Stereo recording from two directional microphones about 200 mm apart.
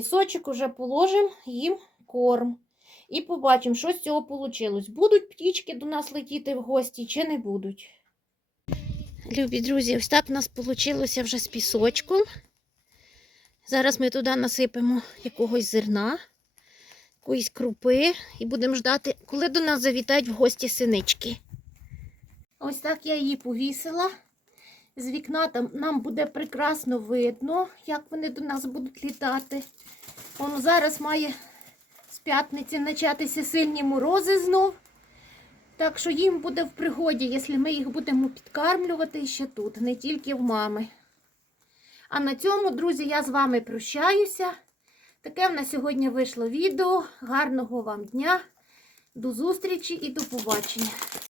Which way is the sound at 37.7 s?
10° left (ahead or behind).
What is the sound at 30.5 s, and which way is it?
Speech, 10° left (ahead or behind).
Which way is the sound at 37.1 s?
15° right (ahead or behind).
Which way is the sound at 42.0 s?
5° left (ahead or behind).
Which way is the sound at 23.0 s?
10° right (ahead or behind).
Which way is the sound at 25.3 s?
10° left (ahead or behind).